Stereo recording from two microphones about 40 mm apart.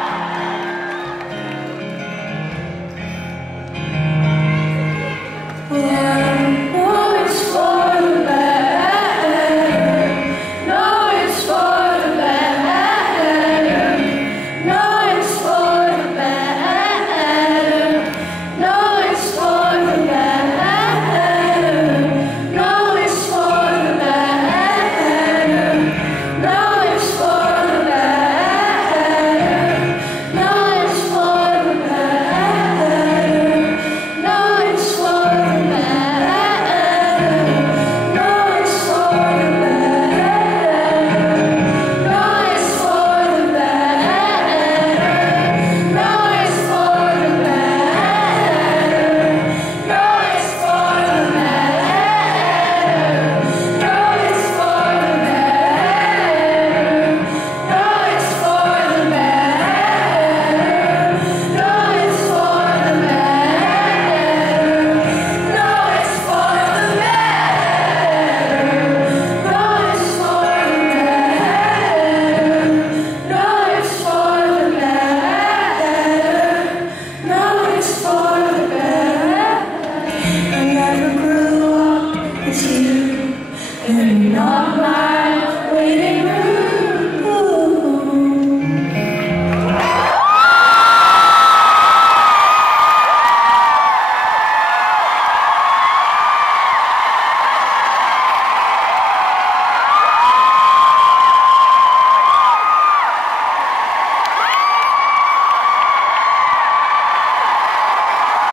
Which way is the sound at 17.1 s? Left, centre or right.
Left.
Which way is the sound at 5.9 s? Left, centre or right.
Left.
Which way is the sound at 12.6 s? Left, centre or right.
Left.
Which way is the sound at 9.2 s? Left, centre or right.
Centre.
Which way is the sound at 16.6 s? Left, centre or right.
Left.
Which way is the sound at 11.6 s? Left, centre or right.
Left.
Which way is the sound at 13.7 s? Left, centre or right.
Centre.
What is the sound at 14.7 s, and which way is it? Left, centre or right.
Music, left.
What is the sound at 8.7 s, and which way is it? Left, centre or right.
Carnatic music, left.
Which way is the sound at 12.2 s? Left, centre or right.
Left.